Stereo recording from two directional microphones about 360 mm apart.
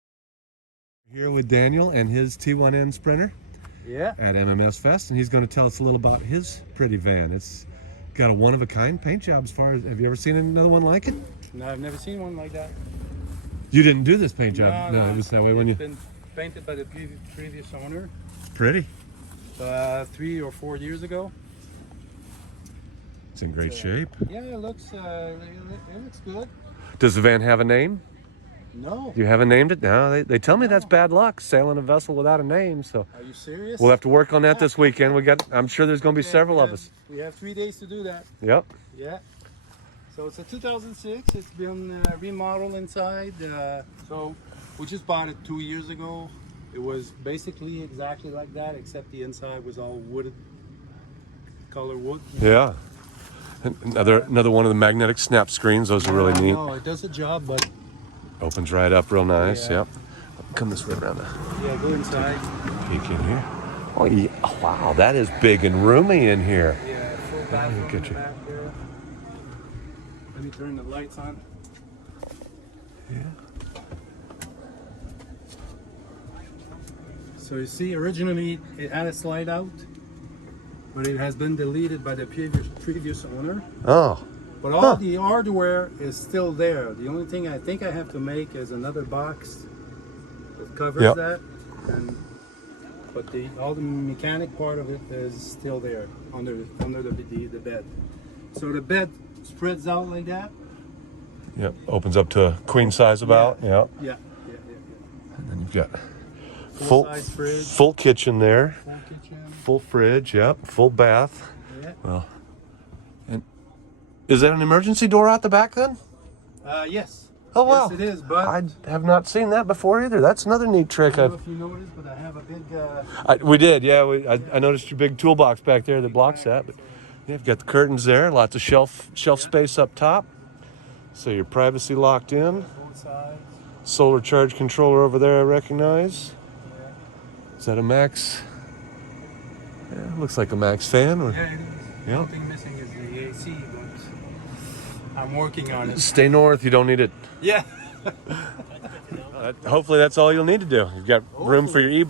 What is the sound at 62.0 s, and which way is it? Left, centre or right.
Speech, right.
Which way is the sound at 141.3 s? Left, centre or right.
Right.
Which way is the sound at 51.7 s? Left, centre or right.
Centre.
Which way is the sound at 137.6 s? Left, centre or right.
Right.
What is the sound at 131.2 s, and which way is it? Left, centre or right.
Speech, right.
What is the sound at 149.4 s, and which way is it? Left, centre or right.
A man's voice, right.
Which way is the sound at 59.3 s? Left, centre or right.
Centre.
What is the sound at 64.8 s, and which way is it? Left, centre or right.
Speech, right.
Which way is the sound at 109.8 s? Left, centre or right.
Right.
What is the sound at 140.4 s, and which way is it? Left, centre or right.
A man's voice, centre.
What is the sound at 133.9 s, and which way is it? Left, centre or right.
Speech, centre.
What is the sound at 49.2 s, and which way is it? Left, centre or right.
Speech, centre.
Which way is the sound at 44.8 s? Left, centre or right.
Centre.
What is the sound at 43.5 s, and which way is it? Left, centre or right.
Speech, right.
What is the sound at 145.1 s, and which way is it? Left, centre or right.
Speech, right.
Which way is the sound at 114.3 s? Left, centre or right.
Centre.